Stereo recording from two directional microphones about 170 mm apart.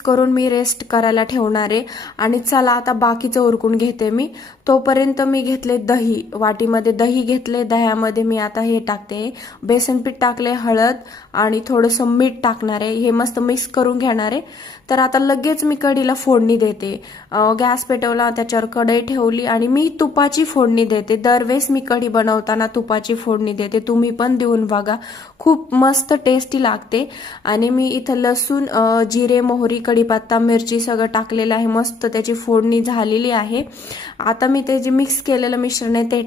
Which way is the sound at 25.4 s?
15° left (ahead or behind).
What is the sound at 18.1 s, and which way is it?
A woman's voice, 20° left (ahead or behind).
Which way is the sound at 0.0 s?
25° left (ahead or behind).